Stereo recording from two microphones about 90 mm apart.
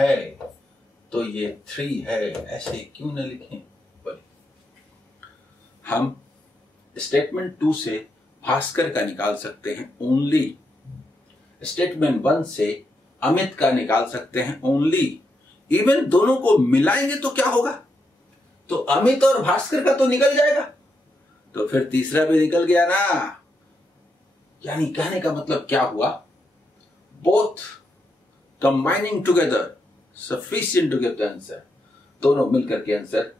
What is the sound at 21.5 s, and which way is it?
Speech, 20° left (ahead or behind).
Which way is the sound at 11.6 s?
10° left (ahead or behind).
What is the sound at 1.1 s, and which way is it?
Speech, 10° left (ahead or behind).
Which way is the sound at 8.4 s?
20° left (ahead or behind).